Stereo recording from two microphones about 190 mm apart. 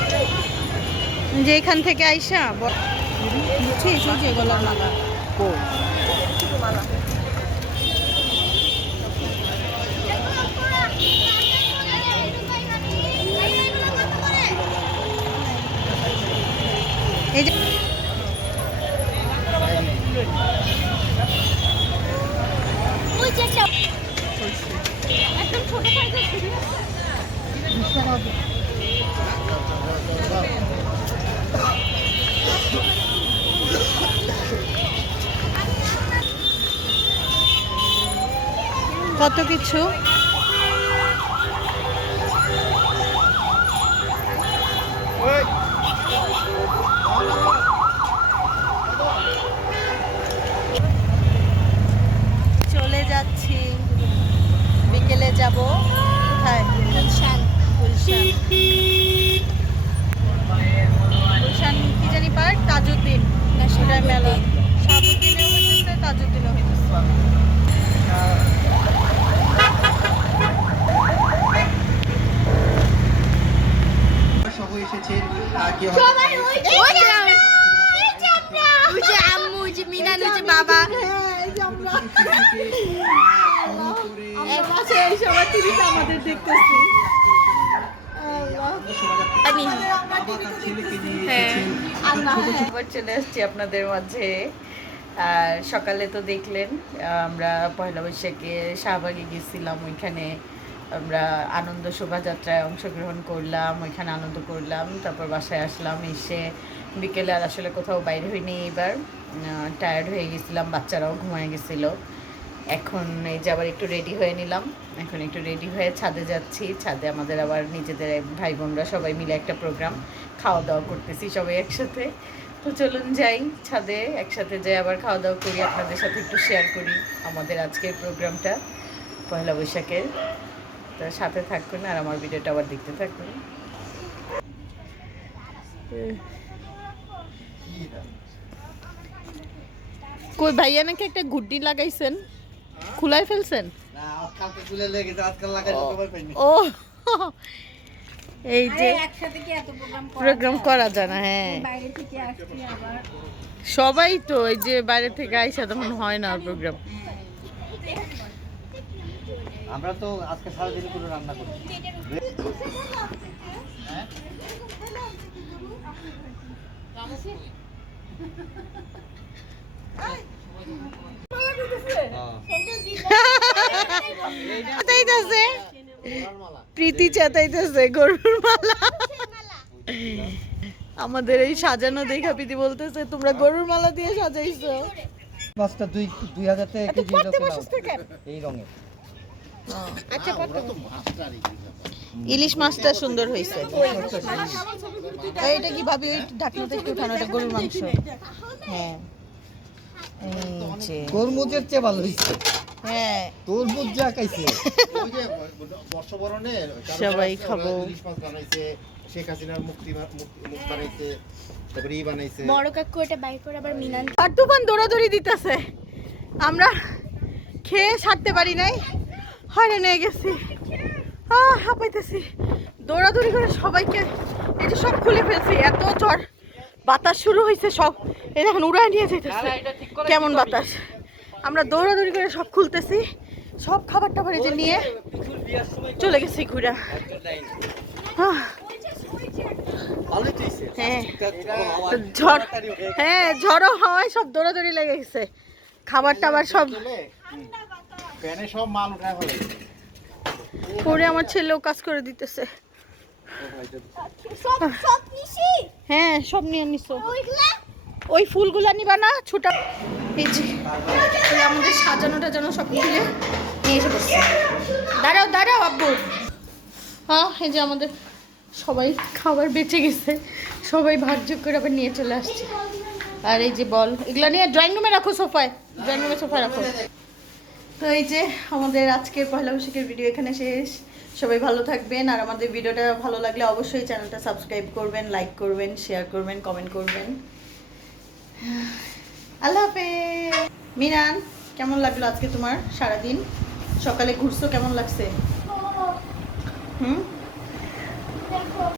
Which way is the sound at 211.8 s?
60° right (ahead or behind).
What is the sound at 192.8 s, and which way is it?
A woman's voice, 15° right (ahead or behind).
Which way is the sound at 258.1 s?
35° right (ahead or behind).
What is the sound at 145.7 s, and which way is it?
Speech, 30° left (ahead or behind).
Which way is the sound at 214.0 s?
10° left (ahead or behind).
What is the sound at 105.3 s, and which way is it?
A woman's voice, 10° right (ahead or behind).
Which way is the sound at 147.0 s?
Centre (ahead or behind).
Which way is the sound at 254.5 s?
10° right (ahead or behind).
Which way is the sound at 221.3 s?
10° right (ahead or behind).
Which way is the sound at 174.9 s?
20° right (ahead or behind).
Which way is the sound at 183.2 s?
20° left (ahead or behind).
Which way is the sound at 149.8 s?
20° right (ahead or behind).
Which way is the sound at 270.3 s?
15° right (ahead or behind).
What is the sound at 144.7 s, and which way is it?
Speech, 60° left (ahead or behind).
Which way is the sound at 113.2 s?
5° right (ahead or behind).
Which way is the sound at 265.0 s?
10° right (ahead or behind).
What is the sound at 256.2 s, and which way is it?
Speech, 35° right (ahead or behind).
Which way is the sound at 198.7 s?
15° left (ahead or behind).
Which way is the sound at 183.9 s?
25° left (ahead or behind).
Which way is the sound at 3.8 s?
35° left (ahead or behind).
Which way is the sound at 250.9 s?
5° right (ahead or behind).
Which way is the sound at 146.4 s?
10° left (ahead or behind).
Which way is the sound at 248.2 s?
5° left (ahead or behind).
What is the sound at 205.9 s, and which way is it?
Speech, 60° left (ahead or behind).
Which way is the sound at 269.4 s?
Centre (ahead or behind).